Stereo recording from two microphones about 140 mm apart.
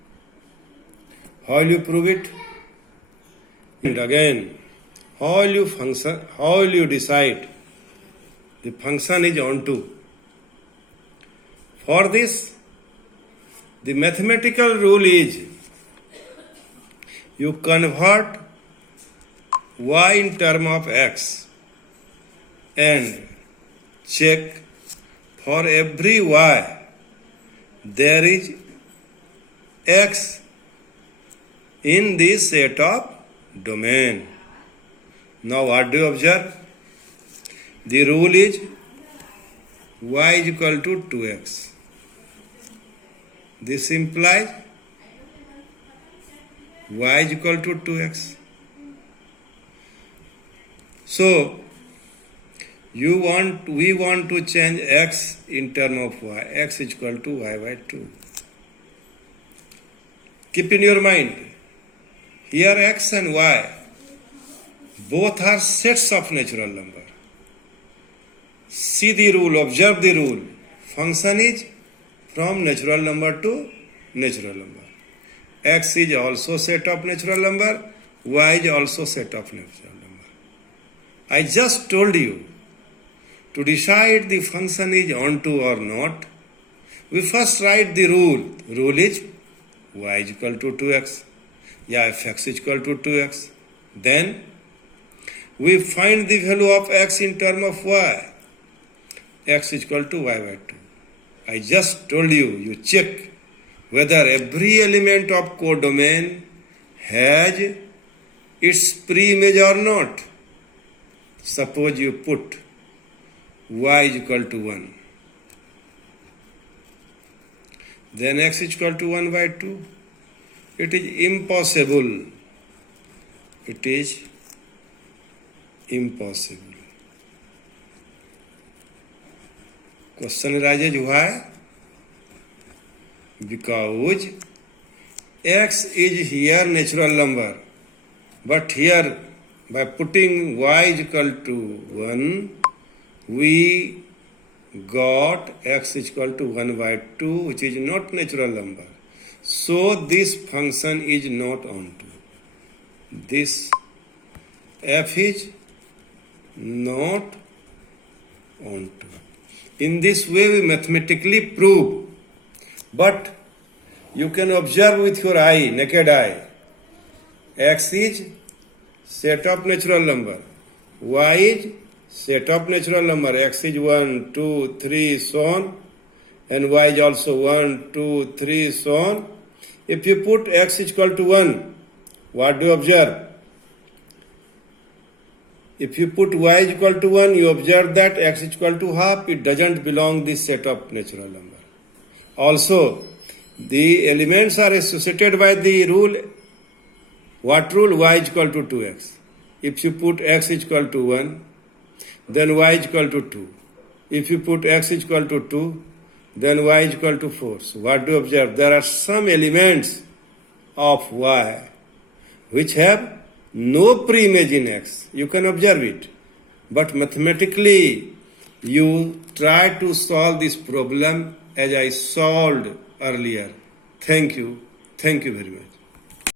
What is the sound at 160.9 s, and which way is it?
A man's voice, 90° right.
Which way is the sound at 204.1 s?
90° right.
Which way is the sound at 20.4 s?
90° right.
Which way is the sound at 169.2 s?
90° right.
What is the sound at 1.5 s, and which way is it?
Speech, 80° right.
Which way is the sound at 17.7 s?
40° right (ahead or behind).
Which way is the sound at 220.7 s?
70° right (ahead or behind).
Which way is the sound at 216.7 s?
70° right (ahead or behind).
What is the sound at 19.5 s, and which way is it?
Telephone dialing, 90° left.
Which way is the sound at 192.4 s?
90° right.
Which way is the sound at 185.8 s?
90° right.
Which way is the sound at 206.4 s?
90° right.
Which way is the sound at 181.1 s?
90° right.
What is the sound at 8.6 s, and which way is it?
Speech, 35° right (ahead or behind).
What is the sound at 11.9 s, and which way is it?
A man's voice, 90° right.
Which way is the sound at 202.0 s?
90° right.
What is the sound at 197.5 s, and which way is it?
A man's voice, 90° right.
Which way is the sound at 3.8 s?
90° right.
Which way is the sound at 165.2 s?
90° right.